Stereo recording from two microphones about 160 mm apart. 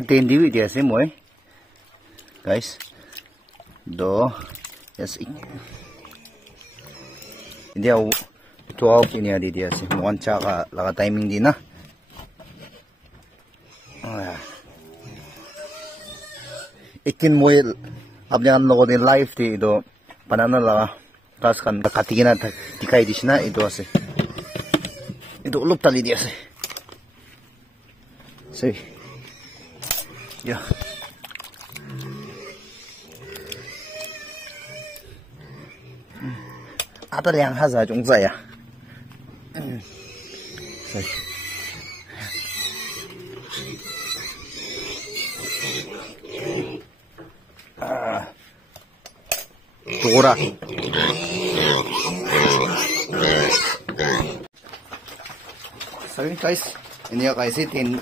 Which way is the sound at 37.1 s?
Centre (ahead or behind).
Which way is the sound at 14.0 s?
15° left (ahead or behind).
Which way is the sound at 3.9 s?
Centre (ahead or behind).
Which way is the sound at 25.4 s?
15° right (ahead or behind).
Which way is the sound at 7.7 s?
Centre (ahead or behind).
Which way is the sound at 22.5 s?
5° left (ahead or behind).